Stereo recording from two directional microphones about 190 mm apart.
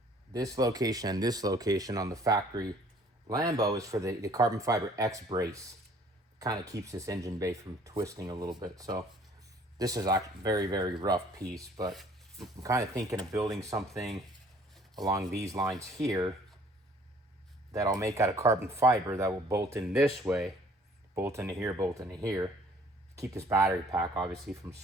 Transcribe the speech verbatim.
This location and this location on the factory Lambo is for the, the carbon fiber X brace. Kind of keeps this engine bay from twisting a little bit. So this is a very, very rough piece, but I'm kind of thinking of building something along these lines here that I'll make out of carbon fiber that will bolt in this way, bolt into here, bolt into here, keep this battery pack obviously from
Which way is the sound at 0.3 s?
20° right (ahead or behind).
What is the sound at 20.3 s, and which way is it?
Speech, centre (ahead or behind).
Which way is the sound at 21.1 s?
15° right (ahead or behind).